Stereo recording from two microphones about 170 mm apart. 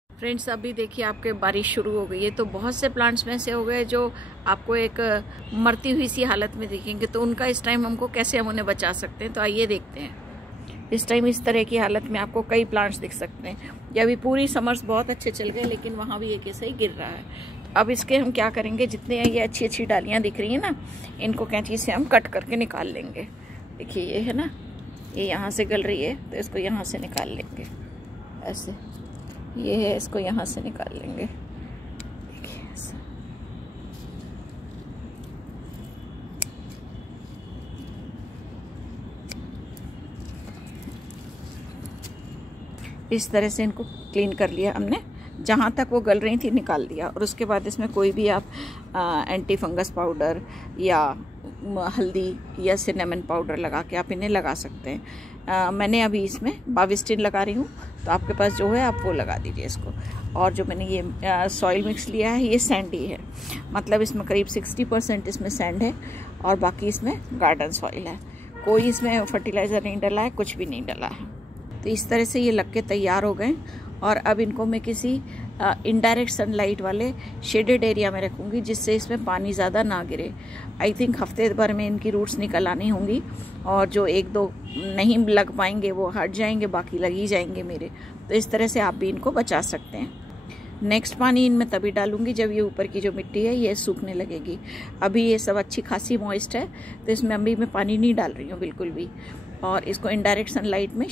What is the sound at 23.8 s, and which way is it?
A woman's voice, 10° left (ahead or behind).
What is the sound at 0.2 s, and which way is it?
A woman's voice, 10° right (ahead or behind).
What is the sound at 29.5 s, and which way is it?
A woman's voice, 15° left (ahead or behind).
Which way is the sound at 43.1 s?
Centre (ahead or behind).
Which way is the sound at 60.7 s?
10° left (ahead or behind).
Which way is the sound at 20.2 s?
10° left (ahead or behind).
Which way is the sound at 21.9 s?
10° right (ahead or behind).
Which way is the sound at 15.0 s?
20° right (ahead or behind).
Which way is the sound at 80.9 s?
5° left (ahead or behind).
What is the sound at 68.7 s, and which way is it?
A woman's voice, 10° left (ahead or behind).